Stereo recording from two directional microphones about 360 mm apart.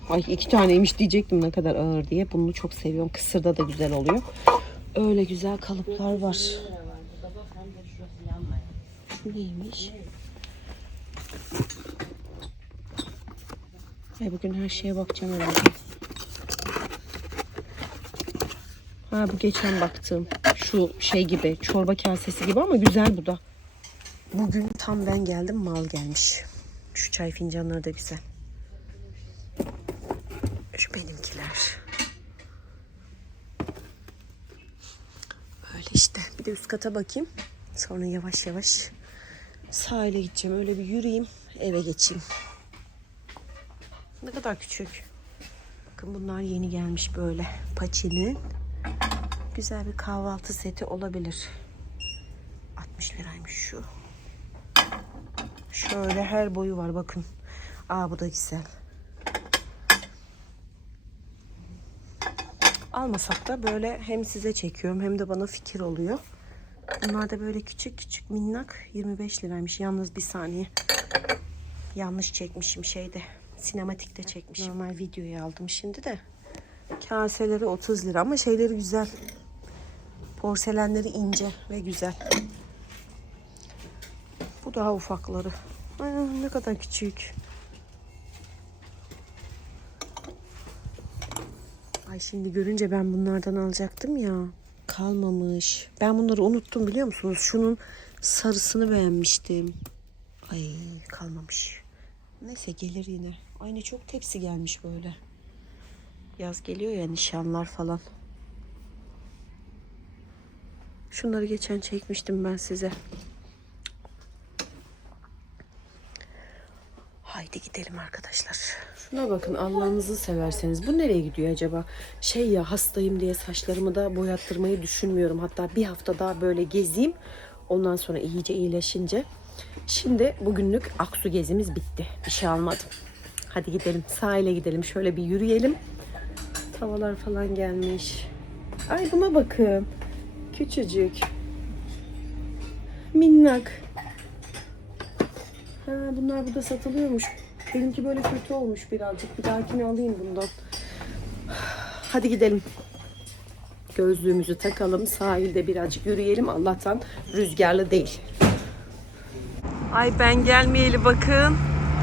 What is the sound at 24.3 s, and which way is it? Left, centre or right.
Speech, centre.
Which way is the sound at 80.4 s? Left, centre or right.
Centre.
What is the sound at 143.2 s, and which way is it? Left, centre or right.
Speech, centre.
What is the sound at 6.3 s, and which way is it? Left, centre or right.
Speech, centre.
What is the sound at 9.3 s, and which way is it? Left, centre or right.
Chopping, centre.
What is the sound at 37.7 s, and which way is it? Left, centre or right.
Speech, centre.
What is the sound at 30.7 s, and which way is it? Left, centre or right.
Speech, centre.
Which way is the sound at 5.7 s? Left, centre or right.
Centre.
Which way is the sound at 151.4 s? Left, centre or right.
Centre.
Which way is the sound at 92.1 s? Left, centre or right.
Centre.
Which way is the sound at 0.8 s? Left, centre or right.
Left.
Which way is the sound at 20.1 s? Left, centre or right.
Centre.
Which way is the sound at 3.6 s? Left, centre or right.
Centre.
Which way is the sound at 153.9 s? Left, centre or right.
Centre.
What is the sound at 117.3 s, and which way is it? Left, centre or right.
A woman's voice, centre.